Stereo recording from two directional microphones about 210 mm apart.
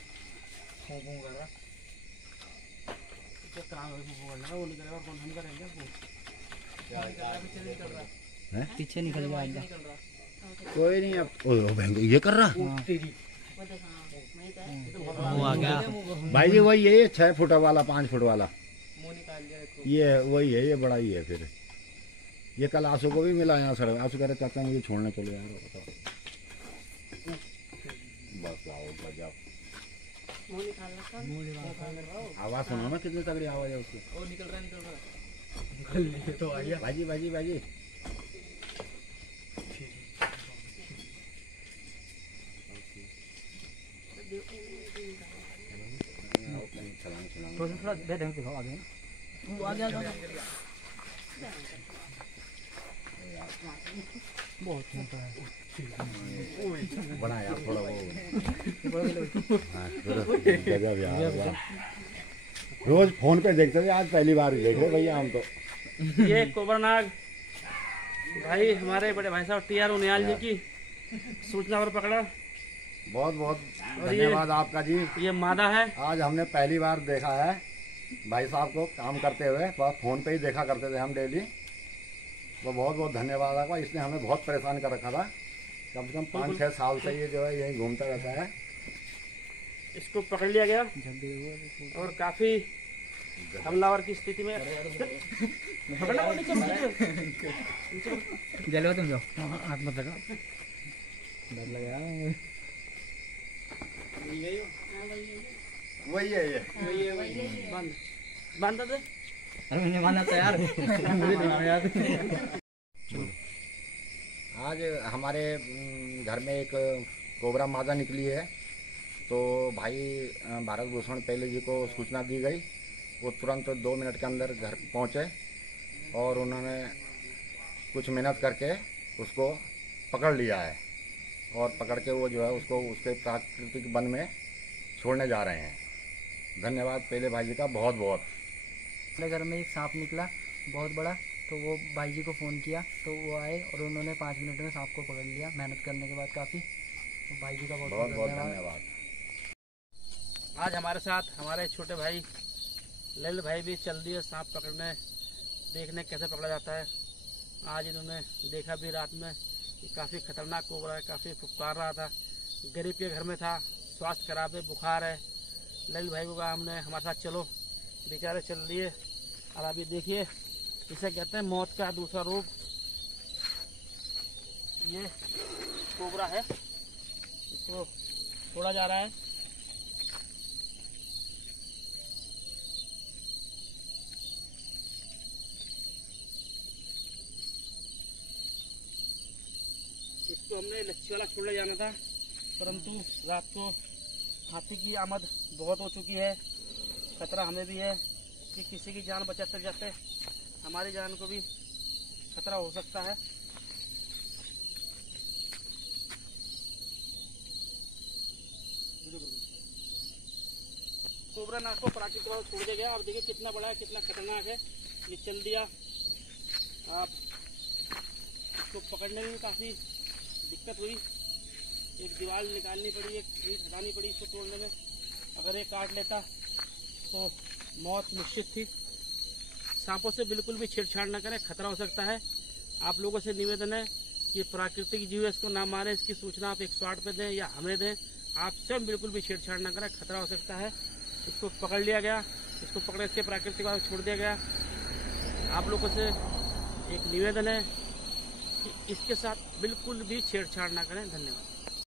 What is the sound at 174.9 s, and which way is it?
Speech, centre (ahead or behind).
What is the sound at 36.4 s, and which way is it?
Speech, 50° left (ahead or behind).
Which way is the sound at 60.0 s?
45° left (ahead or behind).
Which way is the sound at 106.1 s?
5° right (ahead or behind).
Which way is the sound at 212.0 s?
20° right (ahead or behind).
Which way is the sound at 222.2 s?
35° right (ahead or behind).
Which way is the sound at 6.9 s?
35° right (ahead or behind).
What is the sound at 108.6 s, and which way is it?
Speech, 15° left (ahead or behind).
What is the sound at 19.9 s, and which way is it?
Speech, 55° left (ahead or behind).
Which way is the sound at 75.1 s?
Centre (ahead or behind).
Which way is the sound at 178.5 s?
25° right (ahead or behind).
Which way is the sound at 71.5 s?
5° left (ahead or behind).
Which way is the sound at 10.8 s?
55° left (ahead or behind).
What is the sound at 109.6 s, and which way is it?
Speech, 45° right (ahead or behind).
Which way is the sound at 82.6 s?
5° right (ahead or behind).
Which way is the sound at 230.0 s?
Centre (ahead or behind).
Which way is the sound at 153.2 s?
5° left (ahead or behind).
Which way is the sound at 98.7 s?
55° right (ahead or behind).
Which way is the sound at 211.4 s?
10° right (ahead or behind).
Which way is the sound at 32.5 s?
50° left (ahead or behind).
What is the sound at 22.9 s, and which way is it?
Speech, 55° left (ahead or behind).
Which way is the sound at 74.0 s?
10° left (ahead or behind).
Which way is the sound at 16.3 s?
55° left (ahead or behind).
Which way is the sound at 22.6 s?
55° left (ahead or behind).